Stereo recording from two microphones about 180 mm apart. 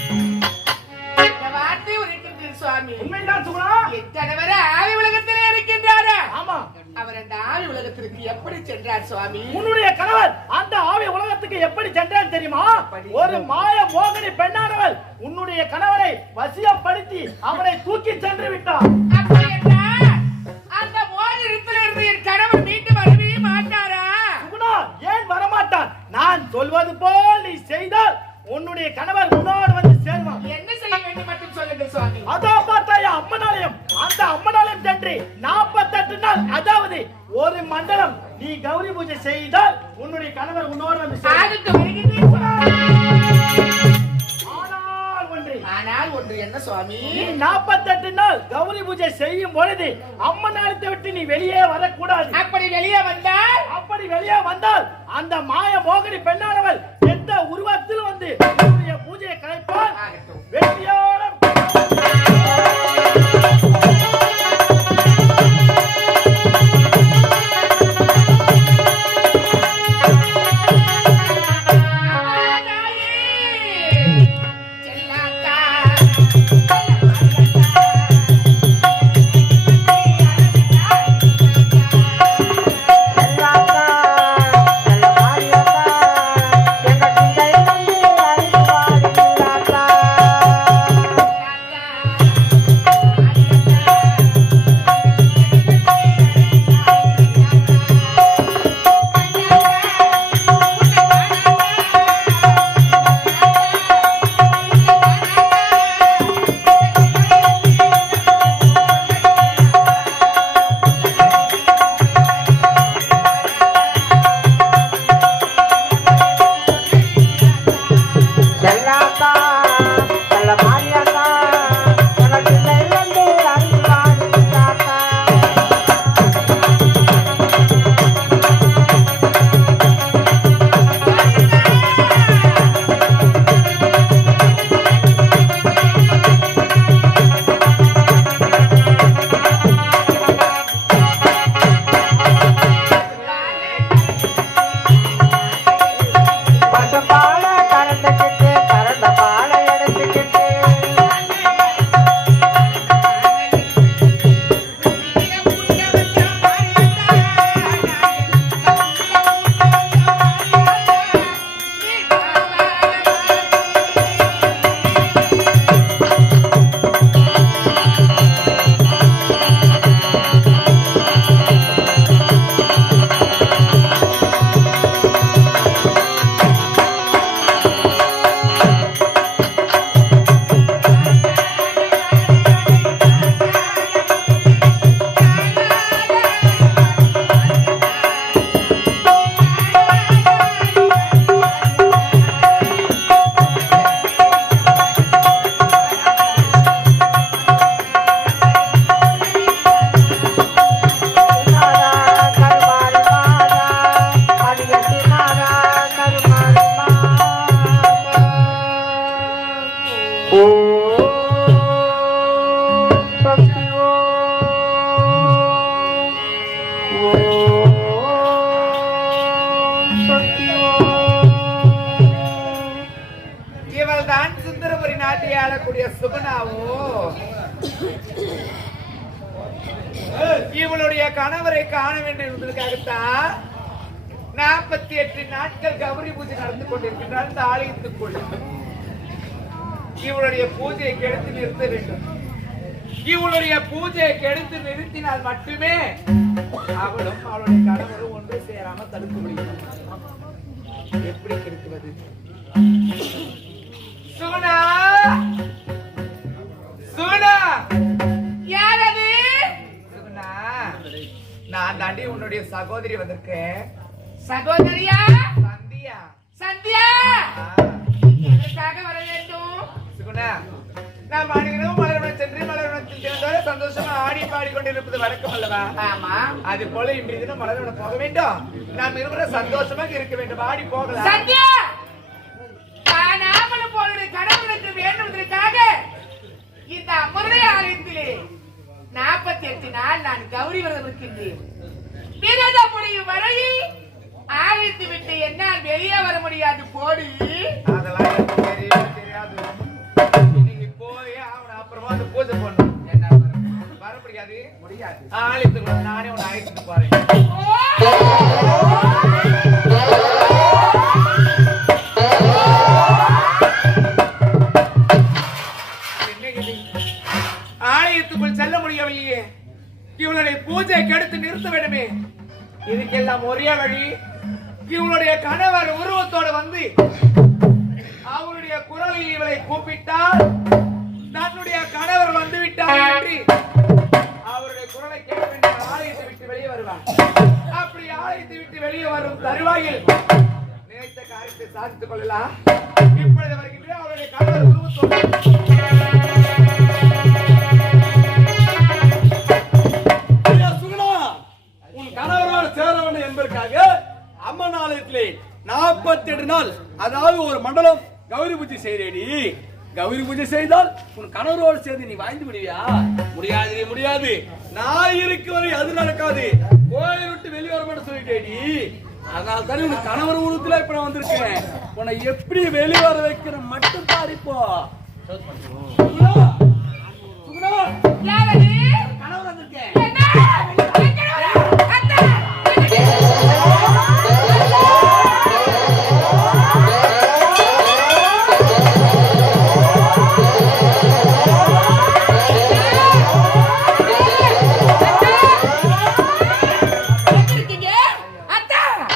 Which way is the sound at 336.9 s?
20° right (ahead or behind).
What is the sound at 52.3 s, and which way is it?
A woman's voice, 20° right (ahead or behind).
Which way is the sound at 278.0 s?
5° left (ahead or behind).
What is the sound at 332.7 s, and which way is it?
Music, 10° right (ahead or behind).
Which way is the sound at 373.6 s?
10° right (ahead or behind).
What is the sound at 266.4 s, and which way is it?
Child singing, 15° right (ahead or behind).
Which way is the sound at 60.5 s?
5° right (ahead or behind).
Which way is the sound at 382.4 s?
15° right (ahead or behind).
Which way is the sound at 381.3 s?
10° right (ahead or behind).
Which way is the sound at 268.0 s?
10° right (ahead or behind).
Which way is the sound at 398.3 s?
15° right (ahead or behind).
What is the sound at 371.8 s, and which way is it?
A man's voice, 10° left (ahead or behind).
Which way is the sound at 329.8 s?
5° left (ahead or behind).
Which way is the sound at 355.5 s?
10° left (ahead or behind).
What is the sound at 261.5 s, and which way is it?
A man's voice, centre (ahead or behind).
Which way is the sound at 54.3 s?
5° right (ahead or behind).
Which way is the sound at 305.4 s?
Centre (ahead or behind).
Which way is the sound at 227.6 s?
20° left (ahead or behind).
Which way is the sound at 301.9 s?
Centre (ahead or behind).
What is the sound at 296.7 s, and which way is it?
A woman's voice, 15° right (ahead or behind).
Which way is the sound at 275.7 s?
15° right (ahead or behind).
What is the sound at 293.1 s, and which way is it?
A woman's voice, 10° right (ahead or behind).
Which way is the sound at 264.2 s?
10° right (ahead or behind).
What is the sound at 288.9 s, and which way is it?
A woman's voice, 15° right (ahead or behind).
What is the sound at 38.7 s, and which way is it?
Speech, centre (ahead or behind).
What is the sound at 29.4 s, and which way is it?
Music, centre (ahead or behind).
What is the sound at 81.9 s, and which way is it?
Music, 10° right (ahead or behind).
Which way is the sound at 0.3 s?
10° right (ahead or behind).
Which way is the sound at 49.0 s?
5° right (ahead or behind).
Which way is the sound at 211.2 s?
Centre (ahead or behind).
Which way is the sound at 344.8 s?
5° right (ahead or behind).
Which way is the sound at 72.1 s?
10° right (ahead or behind).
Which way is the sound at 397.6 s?
30° right (ahead or behind).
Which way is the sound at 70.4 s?
Centre (ahead or behind).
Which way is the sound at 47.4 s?
5° right (ahead or behind).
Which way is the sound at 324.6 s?
10° left (ahead or behind).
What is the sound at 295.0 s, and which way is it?
A woman's voice, 15° right (ahead or behind).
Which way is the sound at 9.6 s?
5° right (ahead or behind).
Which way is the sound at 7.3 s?
20° right (ahead or behind).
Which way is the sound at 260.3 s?
Centre (ahead or behind).